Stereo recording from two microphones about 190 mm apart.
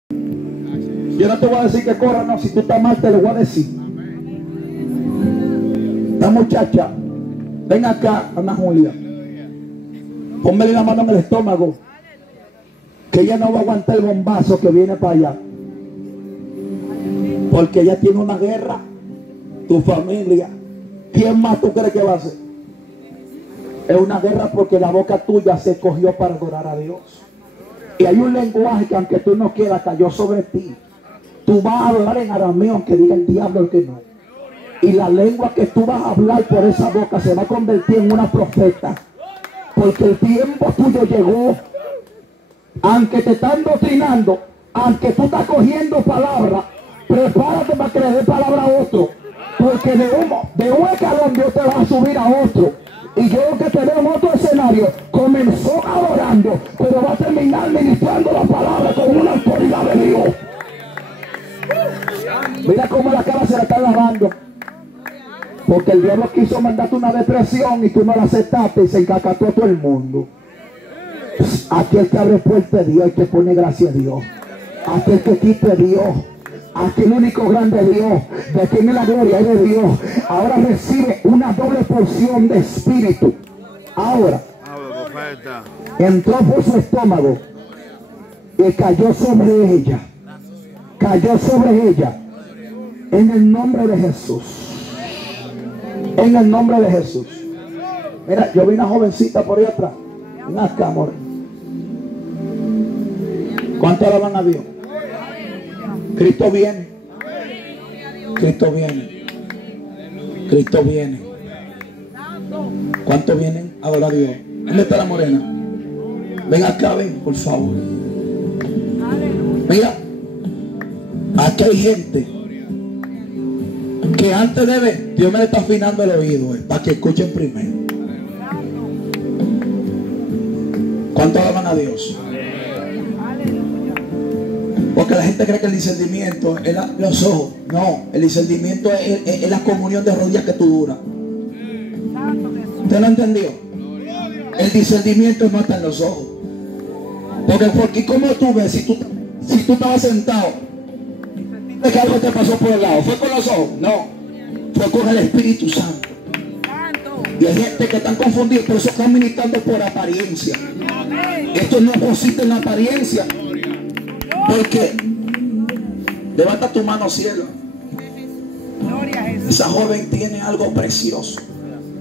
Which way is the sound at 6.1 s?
15° right (ahead or behind).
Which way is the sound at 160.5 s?
55° left (ahead or behind).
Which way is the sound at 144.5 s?
20° left (ahead or behind).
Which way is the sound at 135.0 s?
20° left (ahead or behind).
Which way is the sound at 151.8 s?
25° left (ahead or behind).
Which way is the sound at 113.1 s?
25° left (ahead or behind).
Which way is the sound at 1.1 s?
25° right (ahead or behind).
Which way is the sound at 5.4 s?
25° right (ahead or behind).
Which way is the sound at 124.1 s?
25° left (ahead or behind).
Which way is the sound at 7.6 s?
5° right (ahead or behind).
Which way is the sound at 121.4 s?
30° left (ahead or behind).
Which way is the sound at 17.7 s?
10° left (ahead or behind).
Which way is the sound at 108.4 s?
30° left (ahead or behind).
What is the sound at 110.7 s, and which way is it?
Speech, 25° left (ahead or behind).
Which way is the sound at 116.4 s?
25° left (ahead or behind).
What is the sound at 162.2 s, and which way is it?
Speech, 60° left (ahead or behind).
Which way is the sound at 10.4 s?
35° left (ahead or behind).